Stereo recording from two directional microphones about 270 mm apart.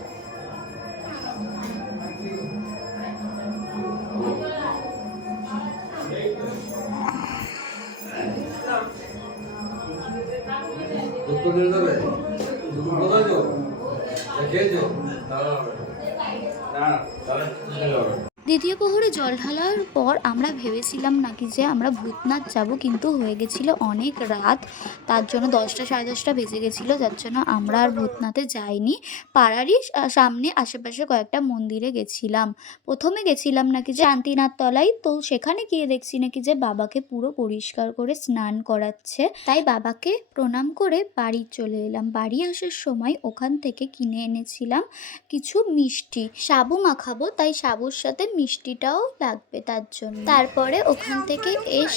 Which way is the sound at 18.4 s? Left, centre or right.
Left.